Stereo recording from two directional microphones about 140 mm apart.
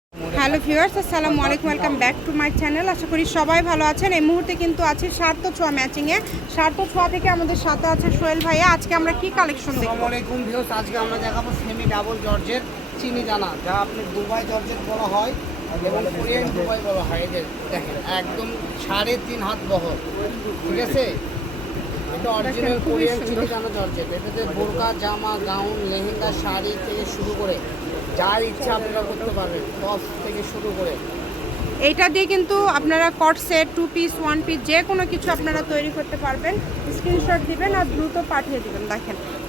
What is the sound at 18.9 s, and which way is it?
Speech, centre (ahead or behind).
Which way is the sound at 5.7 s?
Centre (ahead or behind).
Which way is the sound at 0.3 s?
Centre (ahead or behind).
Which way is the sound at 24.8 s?
25° left (ahead or behind).